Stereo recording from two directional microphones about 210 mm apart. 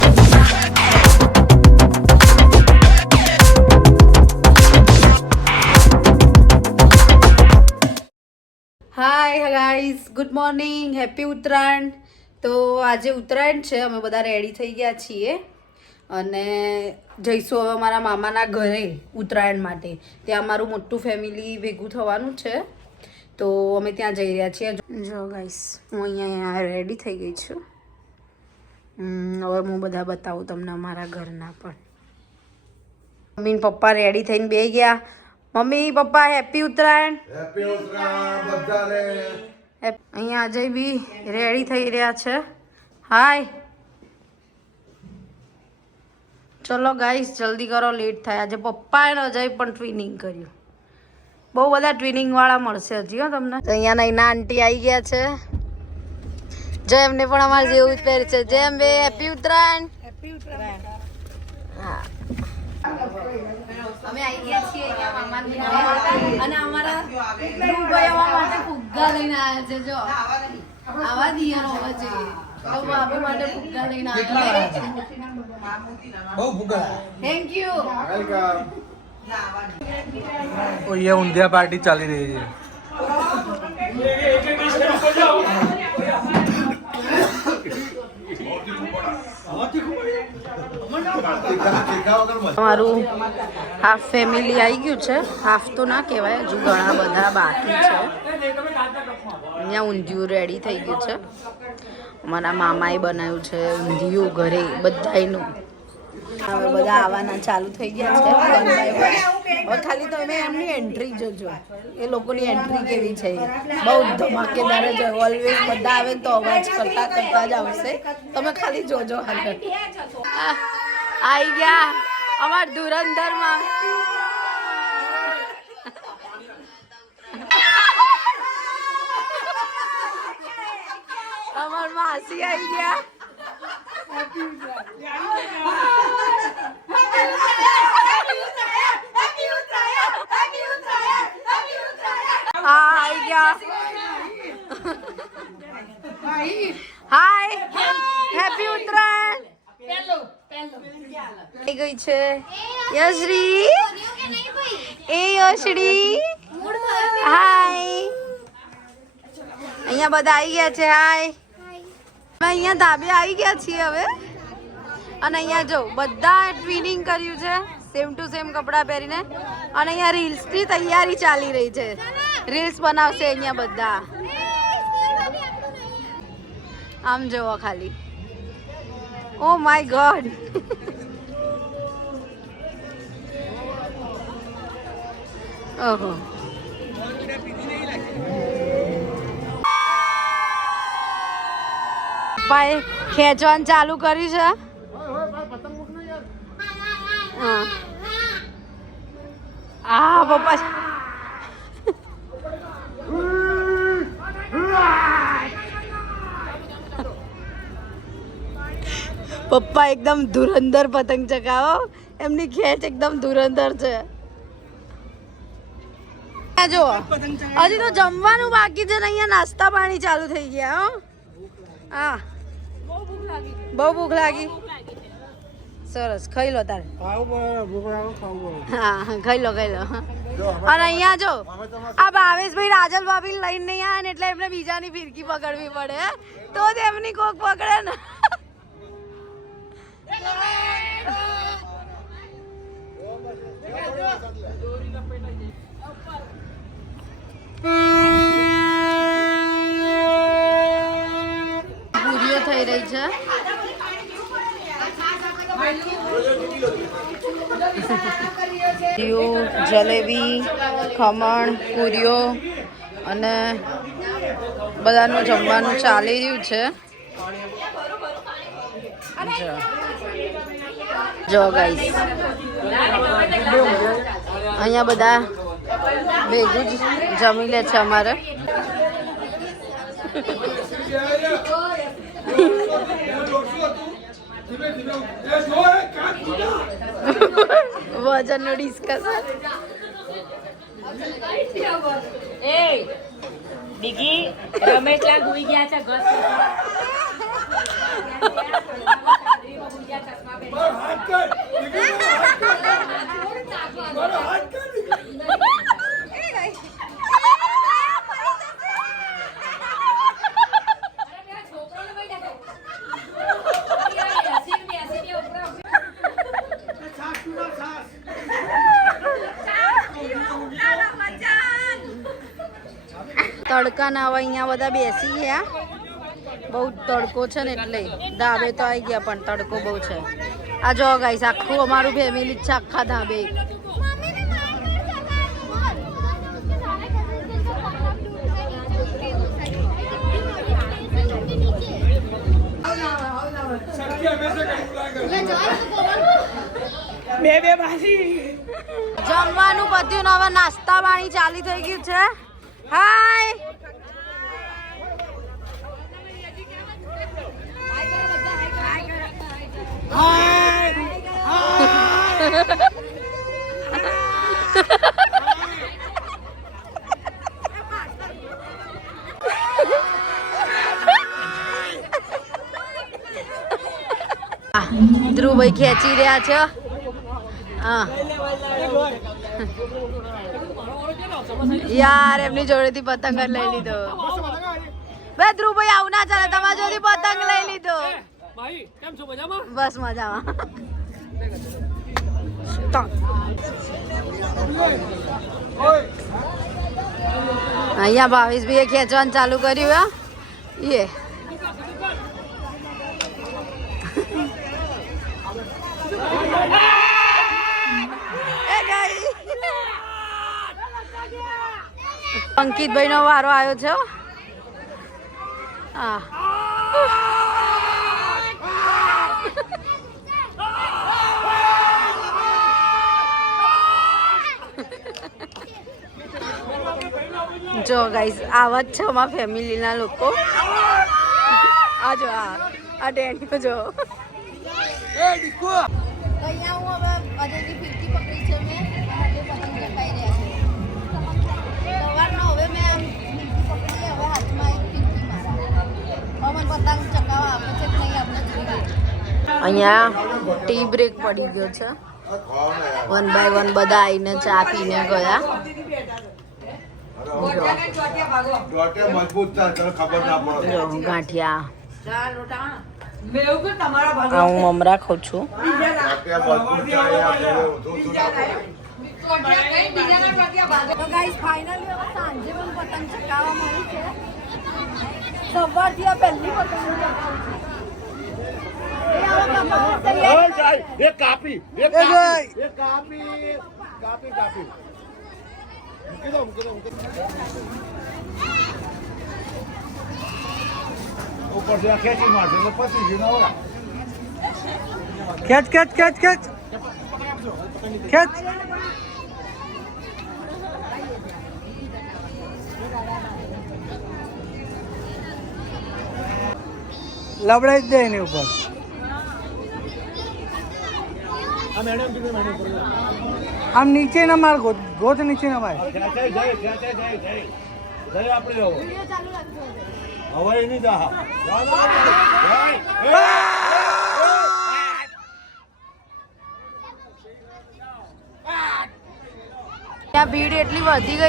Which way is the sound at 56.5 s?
15° left (ahead or behind).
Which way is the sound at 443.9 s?
15° left (ahead or behind).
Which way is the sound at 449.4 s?
5° left (ahead or behind).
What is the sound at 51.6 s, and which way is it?
A woman's voice, 5° left (ahead or behind).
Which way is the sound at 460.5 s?
5° left (ahead or behind).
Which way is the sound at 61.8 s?
15° left (ahead or behind).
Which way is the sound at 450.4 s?
5° right (ahead or behind).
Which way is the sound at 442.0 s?
35° left (ahead or behind).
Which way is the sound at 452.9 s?
10° right (ahead or behind).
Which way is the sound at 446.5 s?
15° left (ahead or behind).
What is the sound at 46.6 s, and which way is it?
A woman's voice, 5° left (ahead or behind).